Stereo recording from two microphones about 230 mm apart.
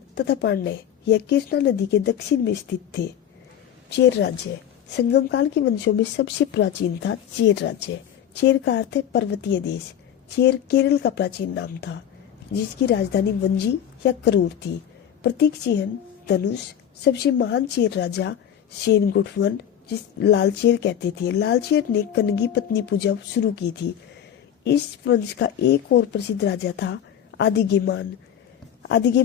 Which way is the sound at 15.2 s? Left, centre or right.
Left.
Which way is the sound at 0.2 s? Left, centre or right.
Left.